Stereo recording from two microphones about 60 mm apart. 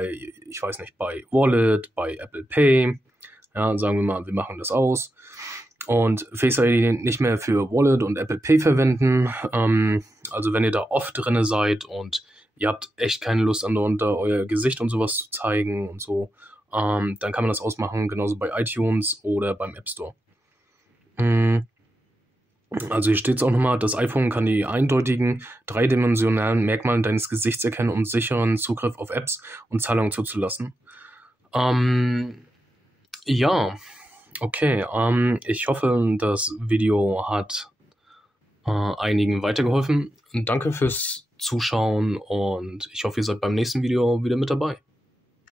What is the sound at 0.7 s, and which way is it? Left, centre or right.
Speech, right.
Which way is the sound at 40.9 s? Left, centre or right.
Left.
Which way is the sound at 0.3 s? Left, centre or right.
Right.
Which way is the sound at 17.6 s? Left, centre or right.
Right.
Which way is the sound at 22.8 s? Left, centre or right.
Right.